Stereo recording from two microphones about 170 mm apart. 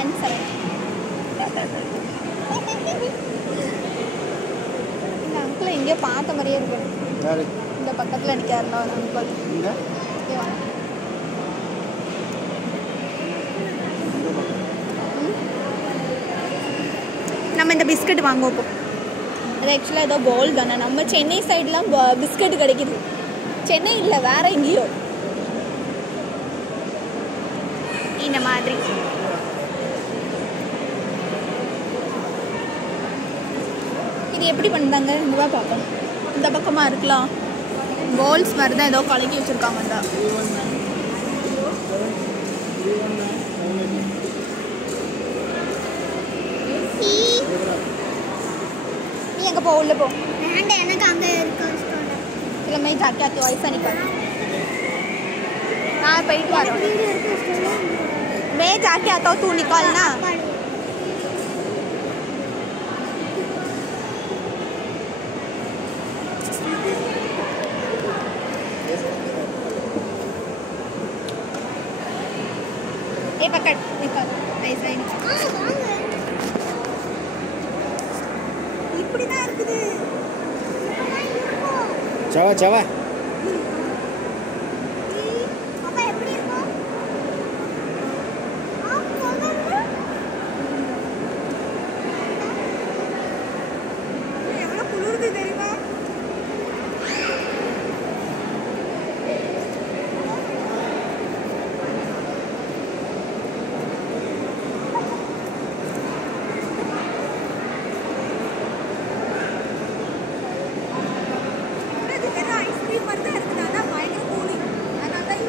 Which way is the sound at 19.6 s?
30° right (ahead or behind).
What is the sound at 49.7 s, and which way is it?
Speech, 35° right (ahead or behind).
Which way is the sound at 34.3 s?
25° right (ahead or behind).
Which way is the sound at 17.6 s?
Centre (ahead or behind).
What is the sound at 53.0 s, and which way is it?
A woman's voice, 25° left (ahead or behind).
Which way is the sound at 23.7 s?
30° right (ahead or behind).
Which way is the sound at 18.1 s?
10° right (ahead or behind).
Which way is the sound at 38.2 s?
20° right (ahead or behind).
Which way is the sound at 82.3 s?
50° right (ahead or behind).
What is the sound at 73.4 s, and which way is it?
Speech, 40° left (ahead or behind).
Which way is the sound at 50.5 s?
75° right (ahead or behind).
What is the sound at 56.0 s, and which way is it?
Speech, 5° left (ahead or behind).